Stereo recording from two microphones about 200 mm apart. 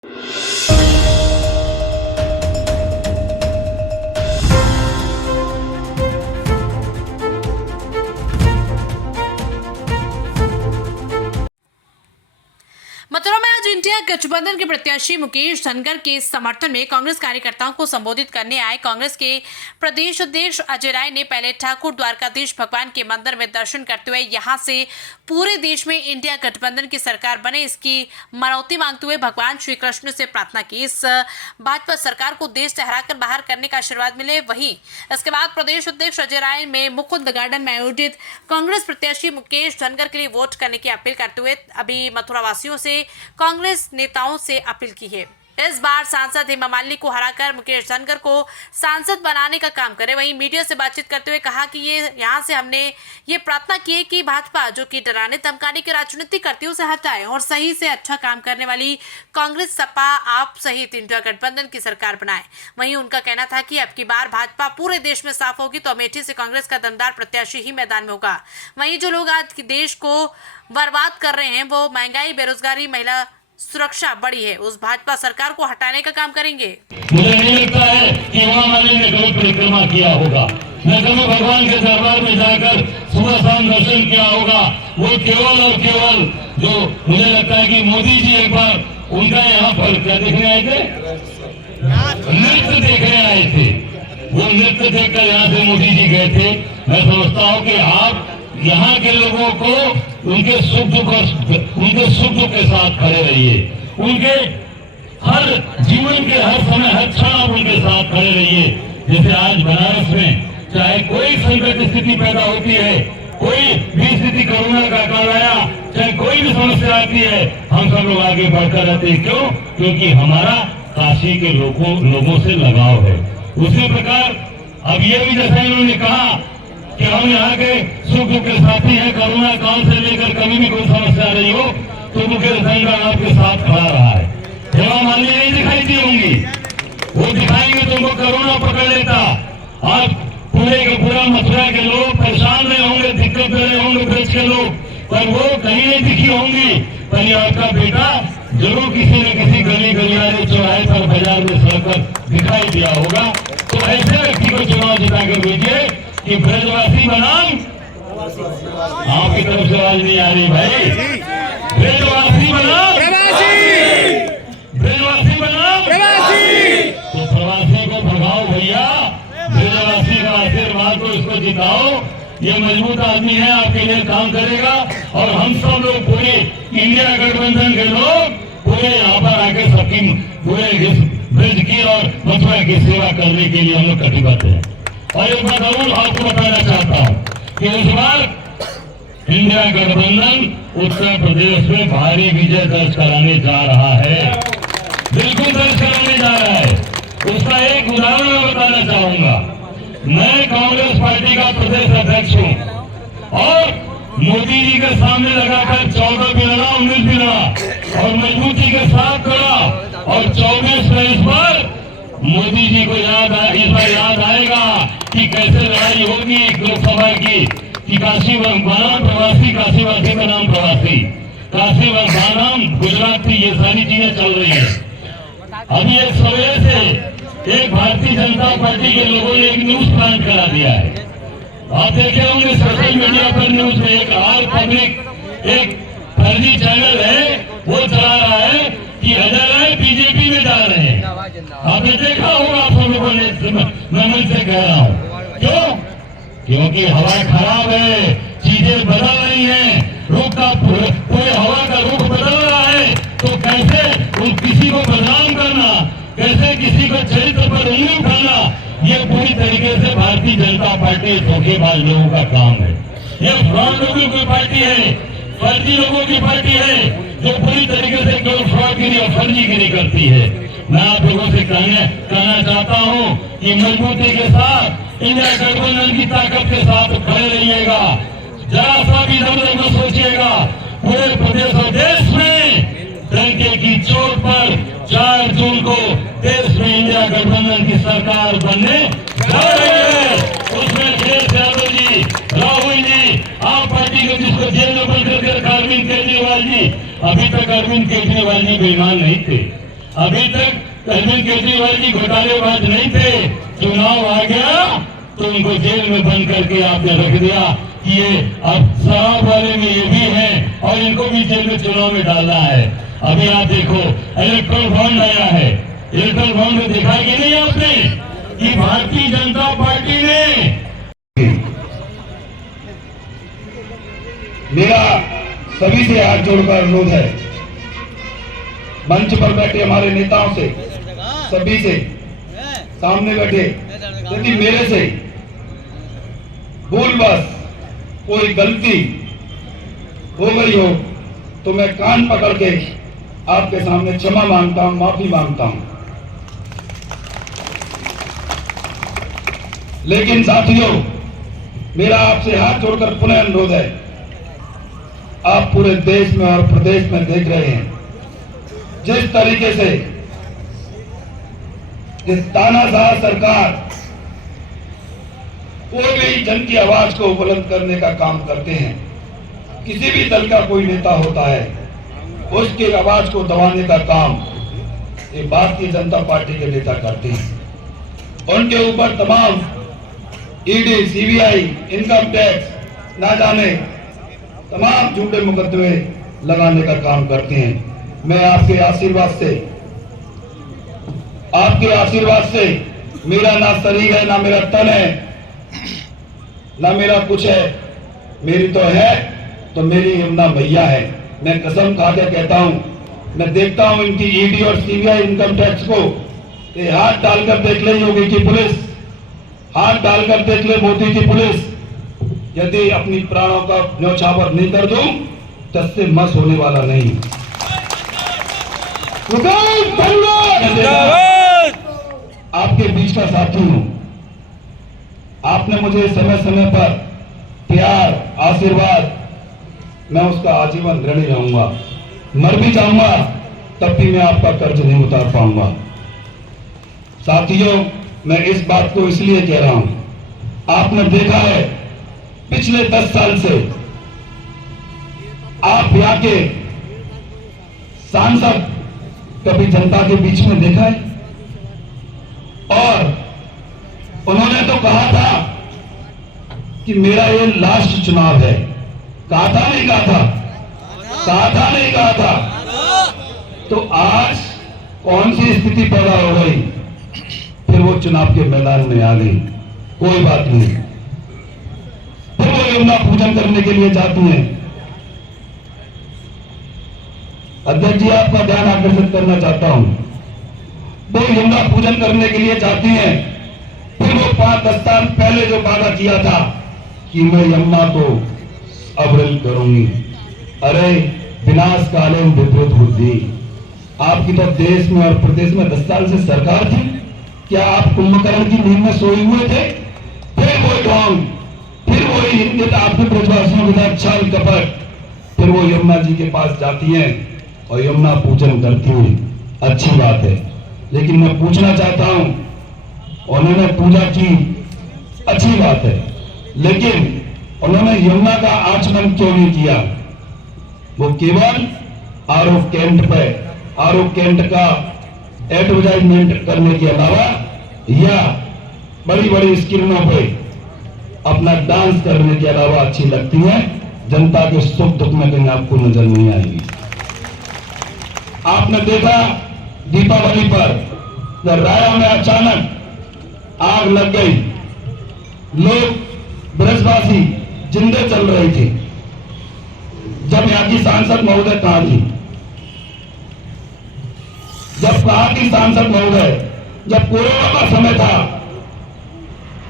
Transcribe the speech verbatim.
मथुरा में आज इंडिया गठबंधन के प्रत्याशी मुकेश धनगर के समर्थन में कांग्रेस कार्यकर्ताओं को संबोधित करने आए कांग्रेस के प्रदेश अध्यक्ष अजय राय ने पहले ठाकुर द्वारकाधीश भगवान के मंदिर में दर्शन करते हुए यहां से पूरे देश में इंडिया गठबंधन की सरकार बने इसकी मनौती मांगते हुए भगवान श्री कृष्ण से प्रार्थना की। इस भाजपा सरकार को देश से हराकर बाहर करने का आशीर्वाद मिले। वहीं इसके बाद प्रदेश अध्यक्ष अजय राय में मुकुंद गार्डन में आयोजित कांग्रेस प्रत्याशी मुकेश धनगर के लिए वोट करने की अपील करते हुए अभी मथुरा वासियों से कांग्रेस नेताओं से अपील की है इस बार सांसद हेमा मालिनी को हराकर मुकेश धनगर को सांसद बनाने का काम करे। वहीं मीडिया से बातचीत करते हुए कहा कि ये यहां से हमने ये प्रार्थना की है कि भाजपा जो कि डराने धमकाने की राजनीति करती है उसे हटाए और सही से अच्छा काम करने वाली कांग्रेस सपा आप सहित इंडिया गठबंधन की सरकार बनाए। वहीं उनका कहना था कि अब की बार भाजपा पूरे देश में साफ होगी तो अमेठी से कांग्रेस का दमदार प्रत्याशी ही मैदान में होगा। वहीं जो लोग आज देश को बर्बाद कर रहे हैं वो महंगाई, बेरोजगारी, महिला सुरक्षा बड़ी है, उस भाजपा सरकार को हटाने का काम करेंगे। मुझे नहीं लगता है कि हेमा मालिनी ने गलत परिक्रमा किया होगा, न कभी भगवान के दरबार में जाकर सुबह शाम दर्शन किया होगा। वो केवल और केवल जो मुझे लगता है कि मोदी जी एक बार उनका यहाँ पर क्या देखने आए थे, नृत्य देखने आए थे। वो नृत्य देखकर यहाँ से मोदी जी गए थे। मैं समझता हूँ कि आप यहाँ के लोगों को उनके सुख दुख उनके सुख दुख के साथ खड़े रहिए, उनके हर जीवन के हर समय हर क्षण आप उनके साथ खड़े रहिए। जैसे आज बनारस में चाहे कोई संकट स्थिति पैदा होती है, कोई भी स्थिति कोरोना का काल आया, चाहे कोई भी समस्या आती है, हम सब लोग आगे बढ़कर रहते हैं। क्यों? क्योंकि हमारा काशी के लोगों लोगों से लगाव है। उसी प्रकार अब ये भी जैसा इन्होंने कहा कि हम यहाँ के सुख दुख के साथी हैं, कोरोना काल से लेकर कभी भी कोई समस्या रही हो तो मुकेश धनगर आपके साथ खड़ा रहा है। हेमा मालिनी नहीं दिखाई दी होंगी, वो दिखाएंगे तुमको कोरोना पकड़ लेता। आज पूरे के पूरा मथुरा के लोग परेशान रहे होंगे, दिक्कत में रहे होंगे ब्रज के लोग, पर वो कहीं नहीं दिखी होंगी। पर ये आपका बेटा जरूर किसी न किसी गली गलियारे चौराहे पर बाजार में सड़क पर दिखाई दिया होगा। तो ऐसे व्यक्ति को चुनाव जिता कर भेजिए कि ब्रजवासी बनाम, आपकी तरफ से आवाज नहीं आ रही भाई, ब्रजवासी बनाम ब्रजवासी बनाम तो प्रवासी को भगाओ भैया, ब्रजवासी का आशीर्वाद को इसको जिताओ। ये मजबूत आदमी है, आपके लिए काम करेगा। और हम सब लोग पूरे इंडिया गठबंधन के लोग पूरे यहाँ पर आकर सबकी पूरे ब्रज की और मथुरा की सेवा करने के लिए हम लोग कटिबद्ध हैं। और एक बात और आपको बताना चाहता हूँ कि इस बार इंडिया गठबंधन उत्तर प्रदेश में भारी विजय दर्ज कराने जा रहा है, बिल्कुल दर्ज कराने जा रहा है। उसका एक उदाहरण मैं बताना चाहूंगा। मैं कांग्रेस पार्टी का प्रदेश अध्यक्ष हूँ और मोदी जी के सामने लगाकर चौदह भी लड़ा, उन्नीस भी लड़ा और मजबूती के साथ लड़ा और चौबीस में इस बार मोदी जी को याद आ, इस बार याद आएगा कि कैसे लड़ाई होगी लोकसभा की कि काशी बनाम प्रवासी, काशीवासी का नाम प्रवासी, काशी बनाम गुजराती, ये सारी चीजें चल रही है। अभी एक सवेरे से एक भारतीय जनता पार्टी के लोगों ने एक न्यूज प्लांट करा दिया है। आप देखे होंगे सोशल मीडिया पर न्यूज में एक आर पब्लिक एक फर्जी चैनल है, वो चला रहा है कि अजय राय बीजेपी में जा रहे हैं। आपने देखा होगा, आप सब लोगों ने, मैं मन से कह रहा हूँ। क्यों? क्योंकि हवा खराब है, चीजें बदल रही हैं, रुख का पूरे हवा का रुख बदल रहा है। तो कैसे उन किसी को बदनाम करना, कैसे किसी को चरित्र पर उंगली उठाना, ये पूरी तरीके से भारतीय जनता पार्टी धोखेबाज लोगों का काम है। ये फ्रॉड लोगों की पार्टी है, फर्जी लोगों की पार्टी है, जो पूरी तरीके से केवल फ्रॉडगिरी और फर्जीगिरी करती है। मैं आप लोगों से कहने कहना चाहता हूं कि मजबूती के साथ इंडिया गठबंधन की ताकत के साथ खड़े रहिएगा, जरा सा भी इधर उधर न सोचिएगा। पूरे प्रदेश और देश में डंके की चोट पर चार जून को देश में इंडिया गठबंधन की सरकार बनने जा रही है। उसमें अखिलेश यादव जी, राहुल जी, आप पार्टी को जिसको जेल में बंद कर कर अरविंद केजरीवाल जी, अभी तक अरविंद केजरीवाल जी बेईमान नहीं थे, अभी तक अरविंद केजरीवाल जी घोटालेबाज नहीं थे। चुनाव आ गया तो उनको जेल में बंद करके आपने रख दिया कि ये अब शराब वाले में ये भी है और इनको भी जेल में चुनाव में डालना है। अभी आप देखो इलेक्ट्रल बॉन्ड आया है, इलेक्ट्रल बॉन्ड में देखा कि नहीं आपने कि भारतीय जनता पार्टी ने मेरा सभी से हाथ जोड़कर अनुरोध है, मंच पर बैठे हमारे नेताओं से, सभी से, सामने बैठे यदि मेरे से भूल बस कोई गलती हो गई हो तो मैं कान पकड़ के आपके सामने क्षमा मांगता हूं, माफी मांगता हूं। लेकिन साथियों, मेरा आपसे हाथ जोड़कर पुनः अनुरोध है, आप पूरे देश में और प्रदेश में देख रहे हैं जिस तरीके से ये तानाशाह सरकार कोई भी जन की आवाज को बुलंद करने का काम करते हैं। किसी भी दल का कोई नेता होता है, उसकी आवाज को दबाने का काम ये भारतीय जनता पार्टी के नेता करते हैं। उनके ऊपर तमाम ईडी, सीबीआई, इनकम टैक्स, ना जाने तमाम झूठे मुकदमे लगाने का काम करते हैं। मैं आपके आशीर्वाद से आपके आशीर्वाद से मेरा ना शरीर है, ना मेरा तन है, ना मेरा कुछ है, मेरी तो है तो मेरी यमुना मैया है। मैं कसम खा के कहता हूं, मैं देखता हूं इनकी ईडी और सीबीआई इनकम टैक्स को, ये हाथ डालकर देख ले योगी की पुलिस, हाथ डालकर देख ले मोदी की पुलिस, यदि अपनी प्राणों का न्यौछावर नहीं कर दूं तो से मस होने वाला नहीं। आपके बीच का साथी हूं, आपने मुझे समय समय पर प्यार, आशीर्वाद, मैं उसका आजीवन ऋणी रहूंगा। मर भी जाऊंगा तब भी मैं आपका कर्ज नहीं उतार पाऊंगा। साथियों, मैं इस बात को इसलिए कह रहा हूं, आपने देखा है पिछले दस साल से आप यहाँ के सांसद कभी जनता के बीच में देखा है? और उन्होंने तो कहा था कि मेरा ये लास्ट चुनाव है, कहा था नहीं कहा था कहा था नहीं कहा था तो आज कौन सी स्थिति पैदा हो गई, फिर वो चुनाव के मैदान में आ गई। कोई बात नहीं, फिर वो यमुना पूजन करने के लिए जाती हैं। अध्यक्ष जी, आपका ध्यान आकर्षित करना चाहता हूं, वो यमुना पूजन करने के लिए जाती हैं, फिर वो पांच दस साल पहले जो वादा किया था कि मैं यमुना को अवरुद्ध करूंगी, अरे विनाशकालीन विपरीत बुद्धि, आपकी तो देश में और प्रदेश में दस साल से सरकार थी, क्या आप कुंभकर्ण की नींद में सोए हुए थे? फिर वो ढोंग, फिर वो आपके ब्रजवासियों के साथ छल कपट, फिर वो यमुना जी के पास जाती हैं और यमुना पूजन करती हैं। अच्छी बात है, लेकिन मैं पूछना चाहता हूं, उन्होंने पूजा की, अच्छी बात है, लेकिन उन्होंने यमुना का आचमन क्यों नहीं किया? वो केवल आरओ कैंट पे आरओ कैंट का एडवर्टाइजमेंट करने के अलावा या बड़ी बड़ी स्क्रीनों पे अपना डांस करने के अलावा अच्छी लगती है, जनता के सुख दुख में कहीं आपको नजर नहीं आएगी। आपने देखा दीपावली पर राया में अचानक आग लग गई, लोग ब्रजवासी जिंदे चल रहे थे, जब यहाँ की सांसद महोदय कहां थी? जब कहा कि सांसद महोदय, जब कोरोना का समय था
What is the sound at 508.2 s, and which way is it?
A man's voice, 55° left (ahead or behind).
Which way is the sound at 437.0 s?
50° left (ahead or behind).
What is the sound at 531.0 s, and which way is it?
A man's voice, 55° left (ahead or behind).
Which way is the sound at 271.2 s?
25° right (ahead or behind).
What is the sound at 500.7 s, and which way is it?
A man's voice, 55° left (ahead or behind).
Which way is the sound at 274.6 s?
80° right.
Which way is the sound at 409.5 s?
50° left (ahead or behind).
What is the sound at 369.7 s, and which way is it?
A man's voice, 50° left (ahead or behind).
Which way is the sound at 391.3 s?
55° left (ahead or behind).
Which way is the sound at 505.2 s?
50° left (ahead or behind).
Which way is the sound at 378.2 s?
55° left (ahead or behind).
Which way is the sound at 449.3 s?
55° left (ahead or behind).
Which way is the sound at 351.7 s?
50° left (ahead or behind).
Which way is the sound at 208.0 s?
30° right (ahead or behind).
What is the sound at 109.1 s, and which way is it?
Speech, 70° right (ahead or behind).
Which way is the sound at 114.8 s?
75° right (ahead or behind).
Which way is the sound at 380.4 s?
55° left (ahead or behind).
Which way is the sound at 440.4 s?
50° left (ahead or behind).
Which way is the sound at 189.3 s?
25° right (ahead or behind).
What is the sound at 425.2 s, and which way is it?
A man's voice, 55° left (ahead or behind).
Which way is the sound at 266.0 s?
30° right (ahead or behind).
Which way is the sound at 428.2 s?
55° left (ahead or behind).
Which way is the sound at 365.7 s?
50° left (ahead or behind).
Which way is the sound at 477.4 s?
55° left (ahead or behind).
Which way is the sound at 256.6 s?
90° right.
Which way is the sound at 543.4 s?
55° left (ahead or behind).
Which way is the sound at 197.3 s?
30° right (ahead or behind).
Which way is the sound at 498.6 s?
55° left (ahead or behind).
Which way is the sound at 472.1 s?
50° left (ahead or behind).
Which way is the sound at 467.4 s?
55° left (ahead or behind).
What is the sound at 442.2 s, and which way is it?
A man's voice, 55° left (ahead or behind).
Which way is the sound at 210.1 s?
30° right (ahead or behind).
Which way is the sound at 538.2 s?
55° left (ahead or behind).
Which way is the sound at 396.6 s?
50° left (ahead or behind).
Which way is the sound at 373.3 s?
50° left (ahead or behind).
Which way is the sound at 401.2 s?
50° left (ahead or behind).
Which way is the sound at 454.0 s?
55° left (ahead or behind).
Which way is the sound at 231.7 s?
25° right (ahead or behind).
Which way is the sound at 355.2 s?
50° left (ahead or behind).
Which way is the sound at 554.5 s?
60° left (ahead or behind).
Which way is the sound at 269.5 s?
25° right (ahead or behind).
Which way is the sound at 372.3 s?
50° left (ahead or behind).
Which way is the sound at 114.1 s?
20° right (ahead or behind).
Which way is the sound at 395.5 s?
55° left (ahead or behind).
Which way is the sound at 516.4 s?
55° left (ahead or behind).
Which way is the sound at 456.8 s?
55° left (ahead or behind).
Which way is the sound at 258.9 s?
90° right.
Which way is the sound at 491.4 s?
55° left (ahead or behind).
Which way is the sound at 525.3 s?
55° left (ahead or behind).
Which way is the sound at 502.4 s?
55° left (ahead or behind).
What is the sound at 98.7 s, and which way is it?
A man's voice, 25° right (ahead or behind).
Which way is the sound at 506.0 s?
50° left (ahead or behind).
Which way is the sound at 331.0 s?
50° left (ahead or behind).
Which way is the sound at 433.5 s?
50° left (ahead or behind).